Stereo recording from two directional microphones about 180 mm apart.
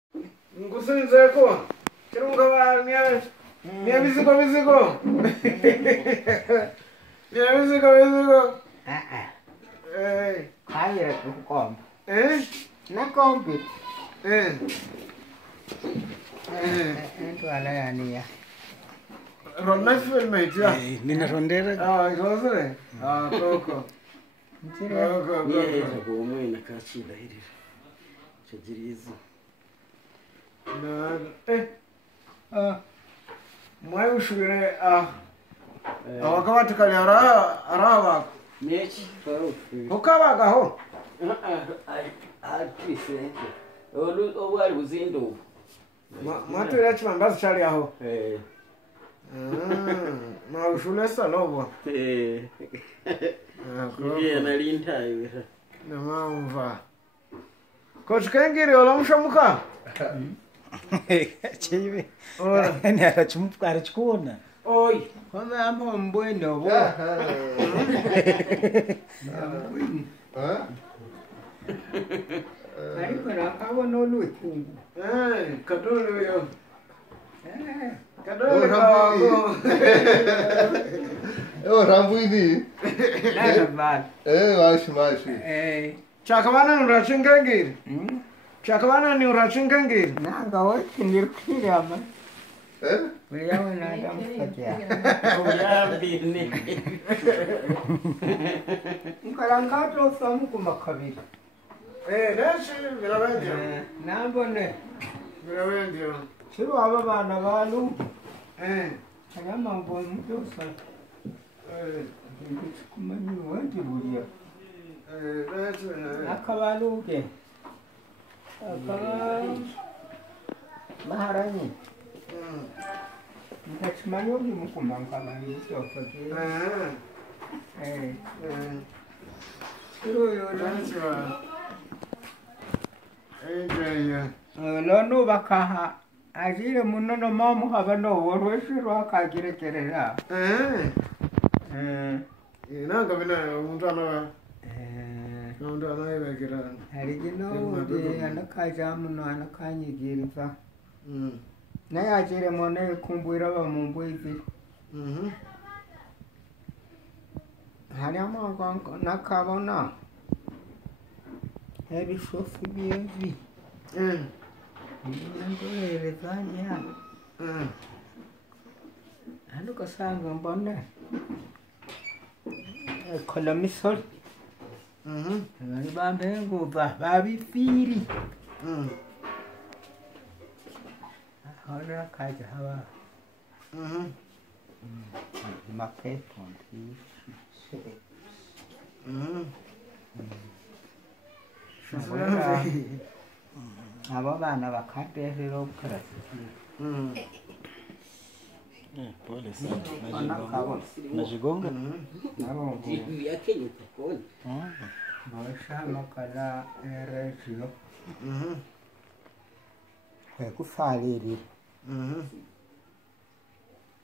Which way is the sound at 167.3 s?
20° left (ahead or behind).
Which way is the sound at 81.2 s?
30° left (ahead or behind).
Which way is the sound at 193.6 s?
10° left (ahead or behind).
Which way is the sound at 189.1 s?
15° left (ahead or behind).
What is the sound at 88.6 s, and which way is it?
Speech, 10° left (ahead or behind).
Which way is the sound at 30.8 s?
25° left (ahead or behind).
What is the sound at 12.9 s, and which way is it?
Speech, 15° left (ahead or behind).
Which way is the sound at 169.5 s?
15° left (ahead or behind).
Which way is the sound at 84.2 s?
30° left (ahead or behind).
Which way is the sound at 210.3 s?
15° right (ahead or behind).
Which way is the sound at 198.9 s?
Centre (ahead or behind).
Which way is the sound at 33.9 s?
25° left (ahead or behind).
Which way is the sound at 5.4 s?
15° left (ahead or behind).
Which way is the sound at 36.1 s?
25° left (ahead or behind).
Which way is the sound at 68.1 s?
5° left (ahead or behind).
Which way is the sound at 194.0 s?
10° right (ahead or behind).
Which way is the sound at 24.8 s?
20° left (ahead or behind).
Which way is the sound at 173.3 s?
10° left (ahead or behind).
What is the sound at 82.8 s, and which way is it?
A man's voice, centre (ahead or behind).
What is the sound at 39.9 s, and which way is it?
Speech, 20° left (ahead or behind).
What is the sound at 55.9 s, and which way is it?
Speech, 10° left (ahead or behind).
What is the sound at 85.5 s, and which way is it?
A man's voice, 5° left (ahead or behind).